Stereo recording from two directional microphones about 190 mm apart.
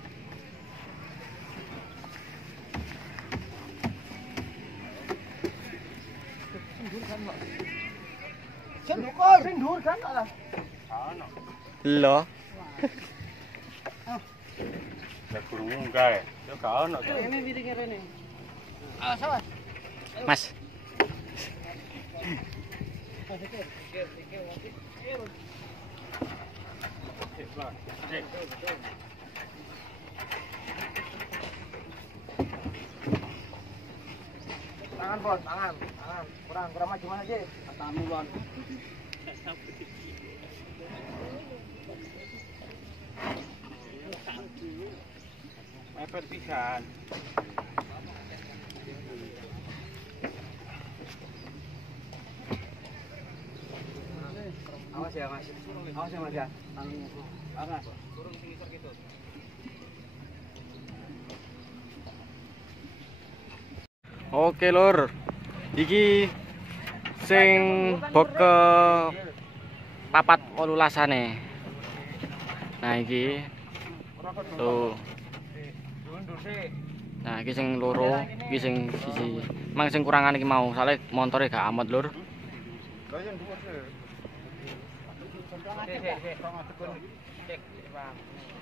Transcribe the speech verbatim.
Lo. Lah burung kae. Ya gak ono. Ini miringe rene. Ah, sawas. Mas. Tangan, Bos, tangan. Tangan. Kurang, kurang maju mana aja. Tanganmu, Bos. Mepet pisan. Awas ya, Mas. Awas ya, Mas ya. Awas. Turun tinggi gitu. Oke, Lur. Iki sing bok ke papat wolulasane. Nah, iki tuh. Nah, iki sing loro, iki sing siji. Mang sing kurangan iki mau, soalnya montore gak amat, Lur.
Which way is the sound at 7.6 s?
50° right (ahead or behind).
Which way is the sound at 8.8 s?
20° right (ahead or behind).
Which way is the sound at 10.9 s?
20° left (ahead or behind).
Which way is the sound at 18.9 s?
Centre (ahead or behind).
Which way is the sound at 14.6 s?
50° left (ahead or behind).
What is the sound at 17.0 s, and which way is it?
Speech, 25° left (ahead or behind).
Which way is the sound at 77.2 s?
Centre (ahead or behind).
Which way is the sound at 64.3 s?
Centre (ahead or behind).